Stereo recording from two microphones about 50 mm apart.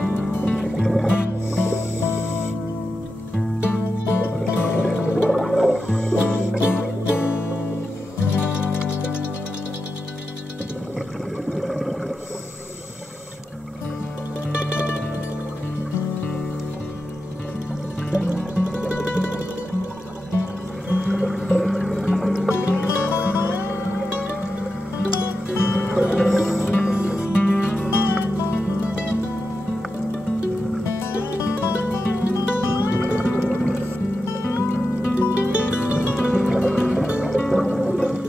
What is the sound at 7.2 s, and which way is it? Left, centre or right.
Music, left.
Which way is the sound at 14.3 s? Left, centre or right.
Right.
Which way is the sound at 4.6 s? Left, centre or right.
Right.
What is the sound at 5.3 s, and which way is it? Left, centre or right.
Music, centre.